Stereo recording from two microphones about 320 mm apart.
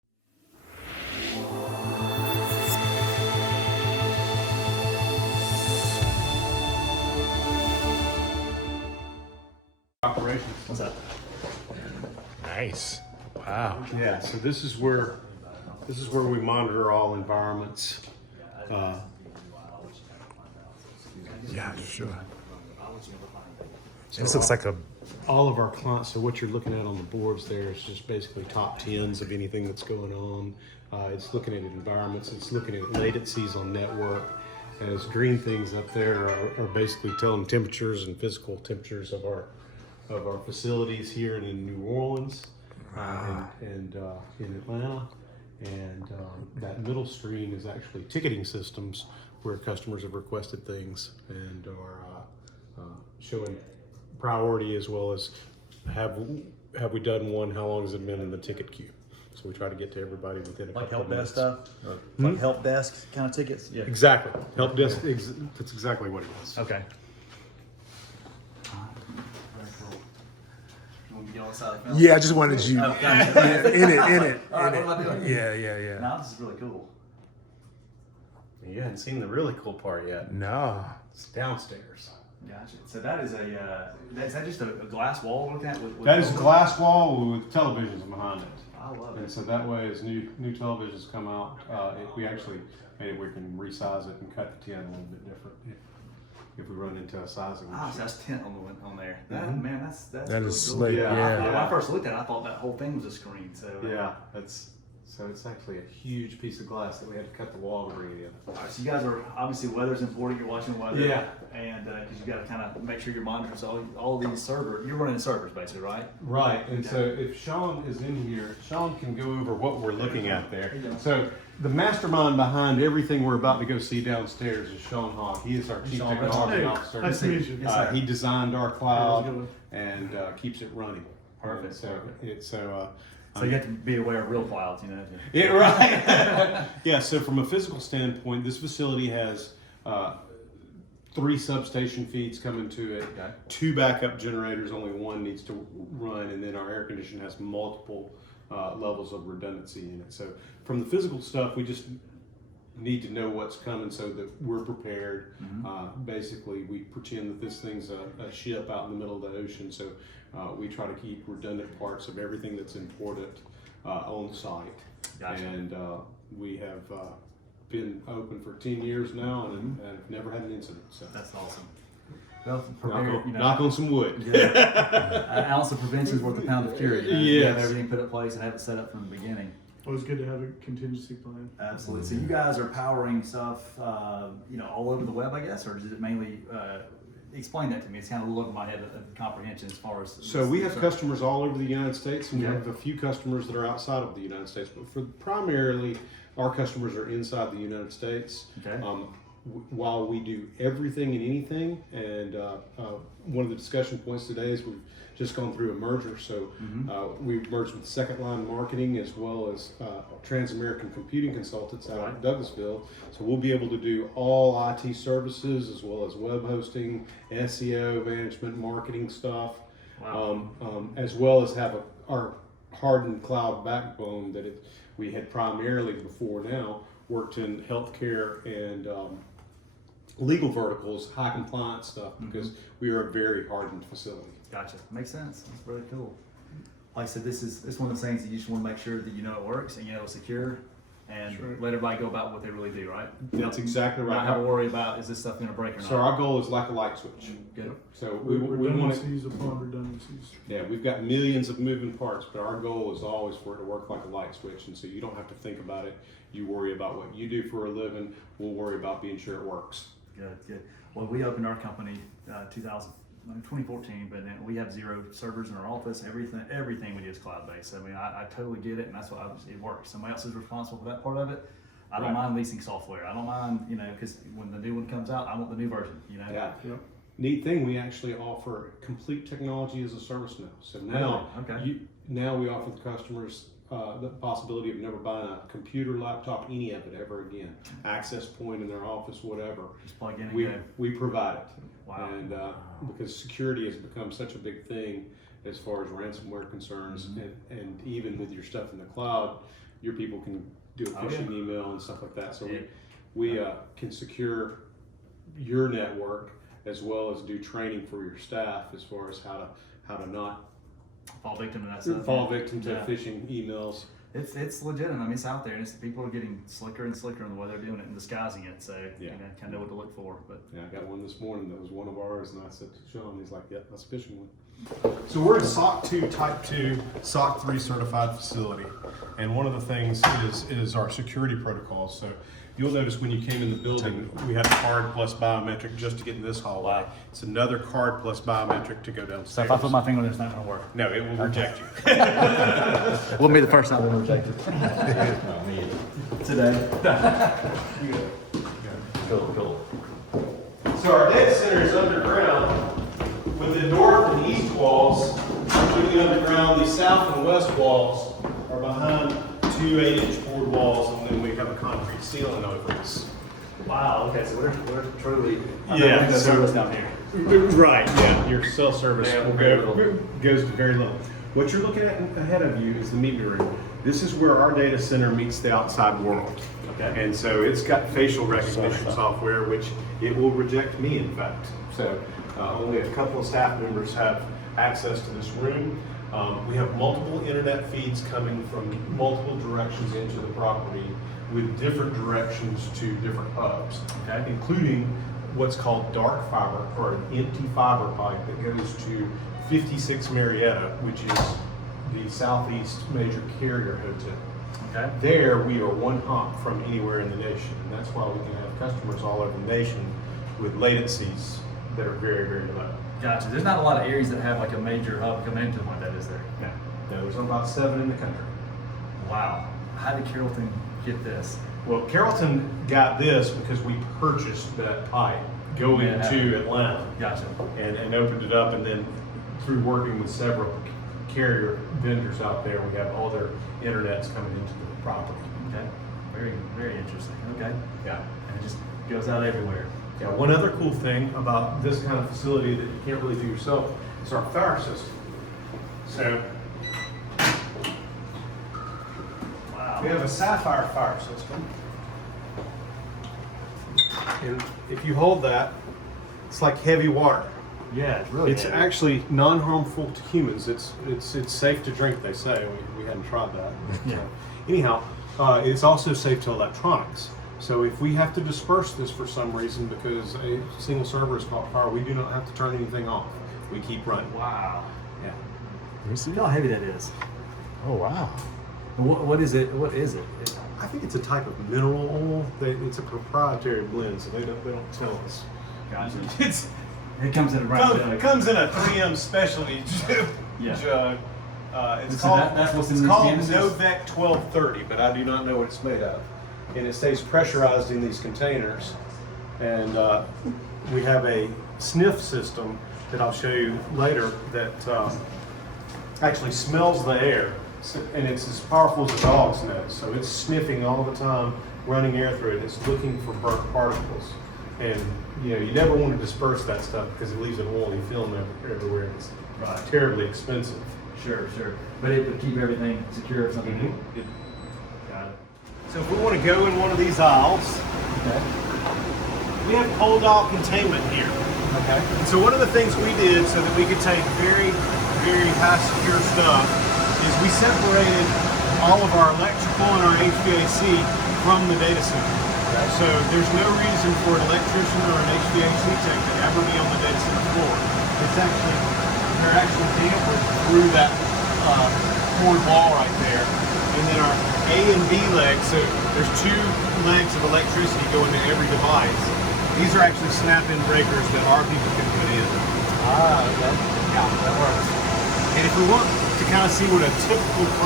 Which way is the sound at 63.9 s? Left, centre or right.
Centre.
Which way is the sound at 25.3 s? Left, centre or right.
Left.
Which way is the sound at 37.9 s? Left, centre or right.
Left.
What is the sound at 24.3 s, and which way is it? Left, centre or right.
Speech, centre.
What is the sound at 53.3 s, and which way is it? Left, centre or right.
Speech, centre.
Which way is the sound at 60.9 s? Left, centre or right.
Centre.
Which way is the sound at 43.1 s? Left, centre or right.
Centre.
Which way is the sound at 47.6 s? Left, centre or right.
Centre.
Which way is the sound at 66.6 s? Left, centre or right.
Left.